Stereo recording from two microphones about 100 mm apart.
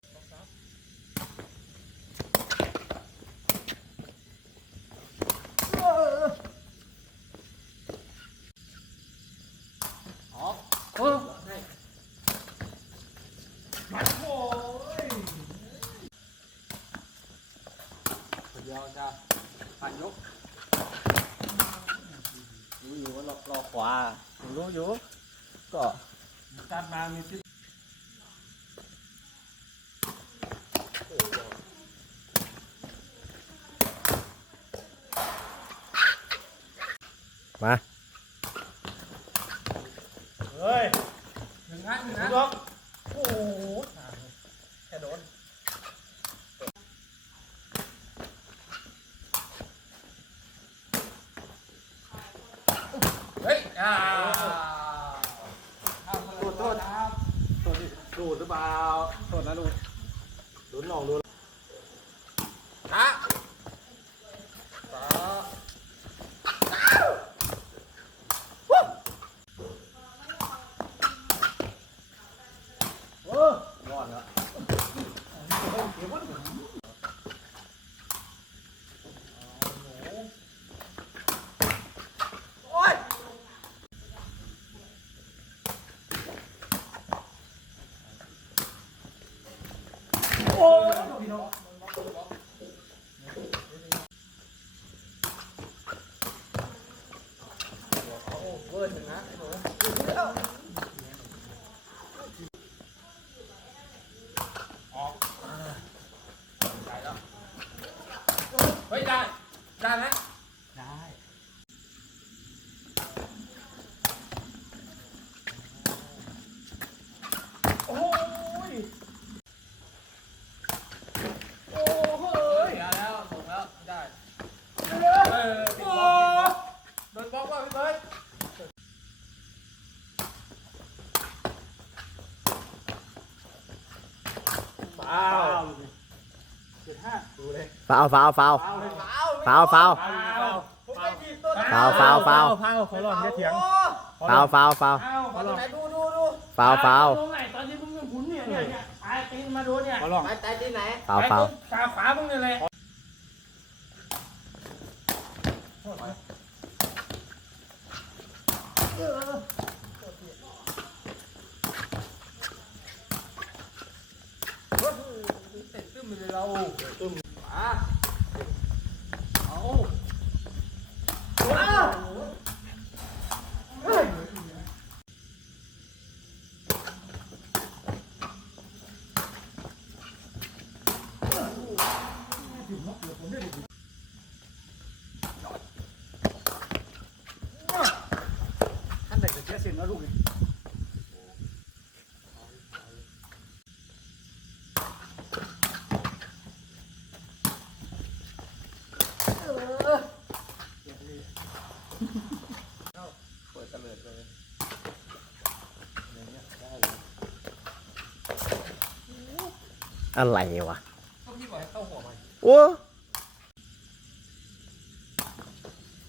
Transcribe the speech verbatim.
เดียวจ้าผ่านยกรู้อยู่ว่ารอรอขวารู้อยู่ก็ตัดมามีที่มาเฮ้ยหนึ่งนัดหนึ่งนัดโอ้โหแค่โดนเฮ้ยอ่าโทษโทษครับโทษดูดหรือเปล่าโทษนะดูดดูดหน่องดูดฮะรอดแล้วเก็บไว้หนึ่งโอ้ยโอ้ยโอ้เวิร์ดนะไอ้หนูเฮ้ยได้ได้ไหมได้โอ้ยโอ้โหเสียแล้วส่งแล้วได้เออโอ้โดนบล็อกว่าพี่เบิร์ดเปล่าเจ็ดห้าดูเลยฟาวฟาวฟาวฟาวฟาวฟาวฟาวฟาวฟาวฟาวเขาหลอนแค่เถียงฟาวฟาวฟาวดูดูดูฟาวฟาวตรงไหนตอนที่มึงยังหมุนเนี่ยเนี่ยตายตีนมาดูเนี่ยตายตายที่ไหนฟาวฟาวตาขวามึงเลยเตะตึ้มเลยเราตึ้มมาเอาว้าวเฮ้ยท่านไหนจะเสียเสียงแล้วลูกนี่เปิดตะเลิดเลยอะไรวะโอ้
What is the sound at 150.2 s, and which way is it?
A woman's voice, 5° left (ahead or behind).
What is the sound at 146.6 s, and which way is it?
A man's voice, 15° left (ahead or behind).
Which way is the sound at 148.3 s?
5° left (ahead or behind).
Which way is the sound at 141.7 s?
20° left (ahead or behind).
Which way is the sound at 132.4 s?
Centre (ahead or behind).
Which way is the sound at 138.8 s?
10° left (ahead or behind).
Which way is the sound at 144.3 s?
15° left (ahead or behind).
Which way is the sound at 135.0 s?
30° left (ahead or behind).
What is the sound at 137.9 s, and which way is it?
A man's voice, 15° left (ahead or behind).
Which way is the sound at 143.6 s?
Centre (ahead or behind).